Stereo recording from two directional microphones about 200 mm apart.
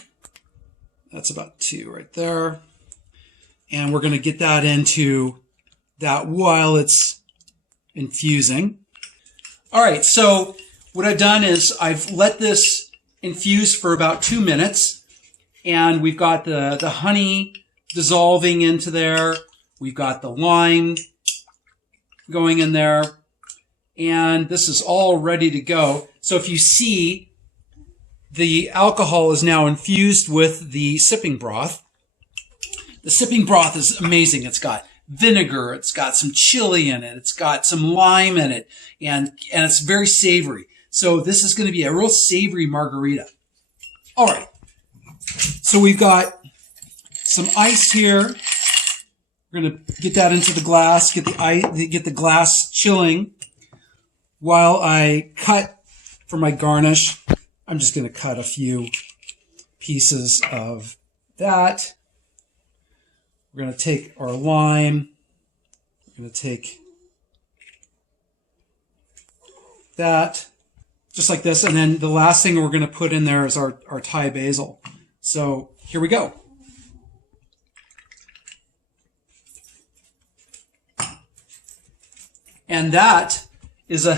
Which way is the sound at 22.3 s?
20° right (ahead or behind).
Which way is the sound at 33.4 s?
25° right (ahead or behind).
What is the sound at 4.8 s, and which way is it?
Speech, 90° right.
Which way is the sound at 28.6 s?
15° right (ahead or behind).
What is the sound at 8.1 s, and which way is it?
Speech, 90° right.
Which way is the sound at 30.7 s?
60° right (ahead or behind).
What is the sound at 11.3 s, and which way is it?
Speech, 20° right (ahead or behind).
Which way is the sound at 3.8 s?
35° right (ahead or behind).